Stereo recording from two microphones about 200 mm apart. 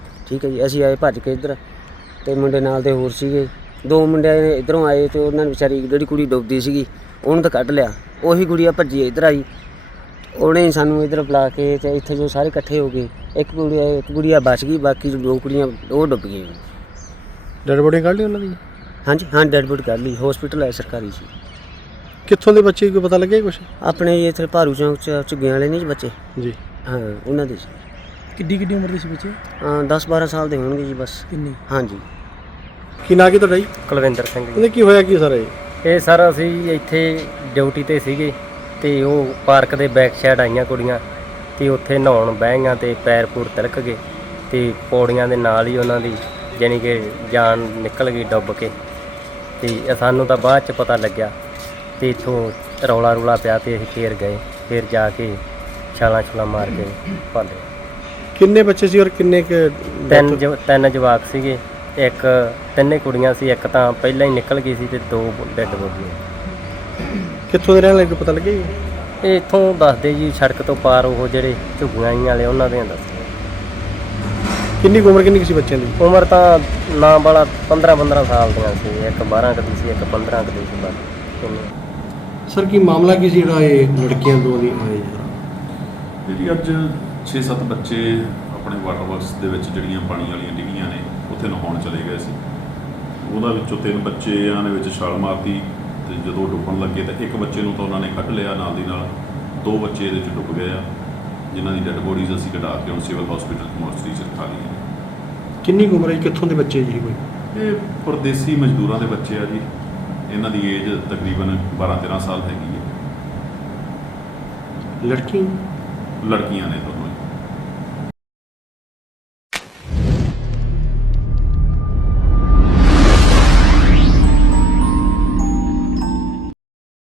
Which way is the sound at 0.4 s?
10° right (ahead or behind).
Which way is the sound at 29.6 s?
5° right (ahead or behind).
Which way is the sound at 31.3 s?
55° left (ahead or behind).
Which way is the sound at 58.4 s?
5° right (ahead or behind).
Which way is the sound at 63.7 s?
10° right (ahead or behind).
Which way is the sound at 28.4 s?
55° left (ahead or behind).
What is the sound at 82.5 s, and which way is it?
Speech, 5° right (ahead or behind).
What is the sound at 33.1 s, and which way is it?
Speech, centre (ahead or behind).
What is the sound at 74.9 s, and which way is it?
Speech, 5° right (ahead or behind).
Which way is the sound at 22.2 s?
5° right (ahead or behind).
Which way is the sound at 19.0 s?
15° right (ahead or behind).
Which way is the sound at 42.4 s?
10° right (ahead or behind).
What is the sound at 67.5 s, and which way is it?
Speech, 5° right (ahead or behind).